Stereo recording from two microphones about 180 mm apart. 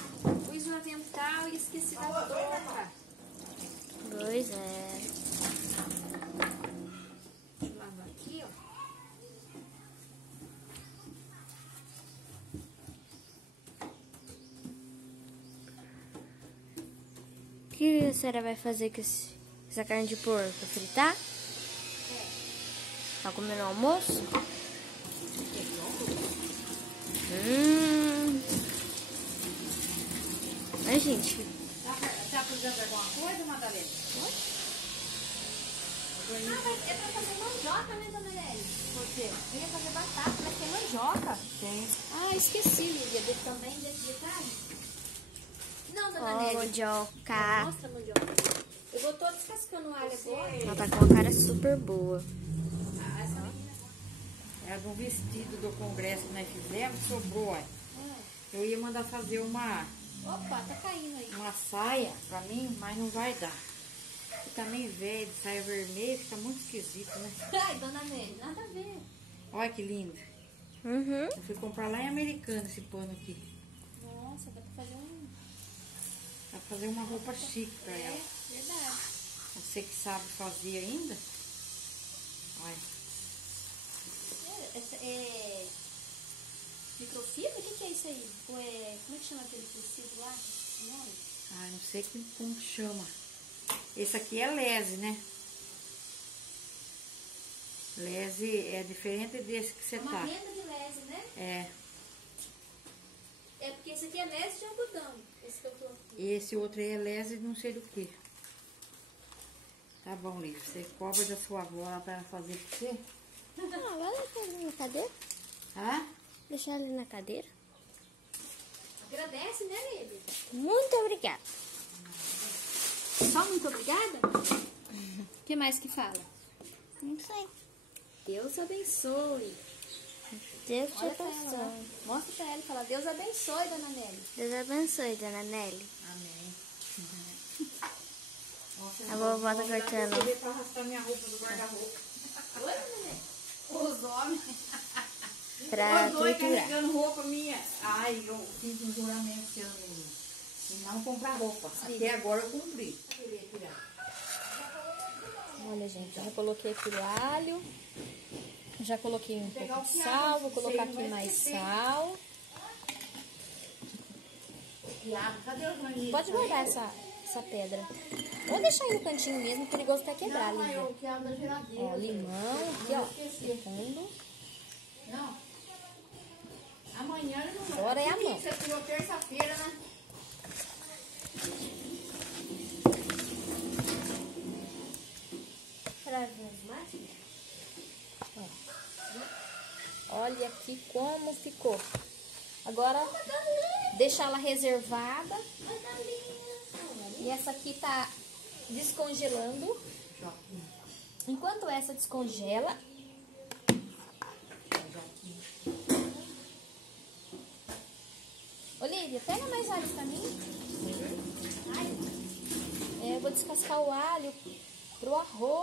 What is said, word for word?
Pus o avental e esqueci da touca. Pois é. Deixa eu lavar aqui, ó. O que a senhora vai fazer com esse, essa carne de porco? Fritar? É. Tá comendo almoço? Hum. Ai, gente. Tá, tá precisando de alguma coisa, Madalena? Oi? Ah, mas é pra fazer mandioca, né, Dona Nelly? Por quê? Eu ia fazer batata, mas tem mandioca. Tem. Ah, esqueci, Lívia. Desse também, desse detalhe. Não, Dona oh, Nelly. Mandioca. Mostra a mandioca. Eu vou tô descascando o alho agora. Ela tá com uma cara super boa. Ah, essa menina. Era do vestido do congresso que nós fizemos, sobrou, ó. Ah. Eu ia mandar fazer uma... Opa, tá caindo aí. Uma saia pra mim, mas não vai dar. Fica meio velho, saia vermelha, fica muito esquisito, né? Ai, Dona Nelly, nada a ver. Olha que lindo. Uhum. Eu fui comprar lá em Americana esse pano aqui. Nossa, dá pra fazer um... Dá pra fazer uma roupa chique pra é, ela. É, verdade. Você que sabe fazer ainda. Olha. É, essa é... Microfibra? O que, que é isso aí? Ou é... Como é que chama aquele tecido lá? Não? Ah, não sei como chama. Esse aqui é lese, né? Lese é diferente desse que você tá. É uma tá. renda de lese, né? É. É porque esse aqui é lese de algodão. Esse que eu tô aqui. Esse outro aí é lese de não sei do que. Tá bom, Lívia. Você cobra da sua avó lá pra fazer pra você? Ah, vai deixar ali na cadeira. Hã? Deixar ali na cadeira. Agradece, né, Lívia? Muito obrigada. Só muito obrigada? O uhum. que mais que fala? Não sei. Deus abençoe. Deus te abençoe. Mostra pra ela e fala, Deus abençoe, Dona Nelly. Deus abençoe, Dona Nelly. Amém. Nossa, a vovó tá cortando. Eu vou pra arrastar minha roupa do guarda-roupa. Oi, Dona Nelly? Os homens. Pra Os dois carregando roupa minha. Ai, eu fiz um juramento esse ano, menina. E não comprar roupa. Sim. Até agora eu cumpri. Olha, gente, já coloquei aqui o alho. Já coloquei um pouco de sal. Vou colocar aqui mais sal. Pode guardar essa, essa pedra. Vou deixar aí no cantinho mesmo, perigoso até quebrar, Lívia. Ó, limão aqui, ó. Fundo. Não. Amanhã não vai. Agora é a mão. Você tirou terça-feira, né? Olha aqui como ficou. Agora deixa ela reservada. E essa aqui tá descongelando. Enquanto essa descongela, Olívia, pega mais alho pra mim. É, eu vou descascar o alho pro arroz.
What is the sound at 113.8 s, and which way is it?
Speech, 35° left (ahead or behind).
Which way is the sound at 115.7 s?
5° left (ahead or behind).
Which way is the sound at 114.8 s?
20° left (ahead or behind).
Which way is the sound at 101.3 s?
10° left (ahead or behind).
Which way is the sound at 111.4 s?
10° left (ahead or behind).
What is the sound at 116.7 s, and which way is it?
Speech, 15° left (ahead or behind).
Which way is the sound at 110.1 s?
10° left (ahead or behind).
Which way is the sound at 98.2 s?
10° left (ahead or behind).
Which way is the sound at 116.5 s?
30° left (ahead or behind).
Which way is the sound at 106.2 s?
Centre (ahead or behind).